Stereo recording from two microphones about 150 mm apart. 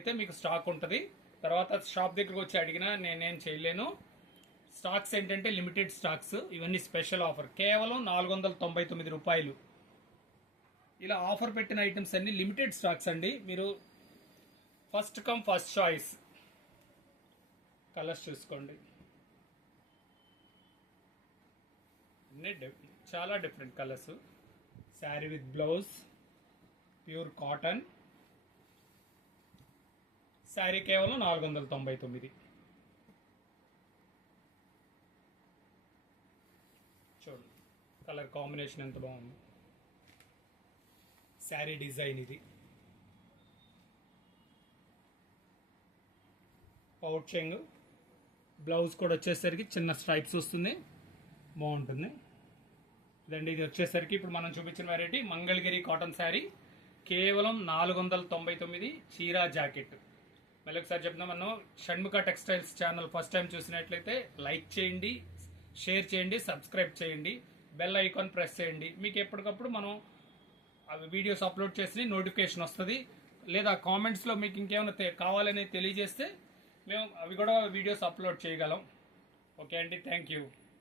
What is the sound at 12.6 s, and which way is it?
Speech, 50° left (ahead or behind).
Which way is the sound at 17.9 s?
60° left (ahead or behind).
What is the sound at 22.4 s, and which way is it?
Speech, 45° left (ahead or behind).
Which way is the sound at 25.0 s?
60° left (ahead or behind).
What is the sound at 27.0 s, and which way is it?
Speech, 60° left (ahead or behind).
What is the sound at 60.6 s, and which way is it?
Speech, 40° left (ahead or behind).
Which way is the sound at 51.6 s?
60° left (ahead or behind).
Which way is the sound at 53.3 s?
55° left (ahead or behind).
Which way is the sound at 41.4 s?
60° left (ahead or behind).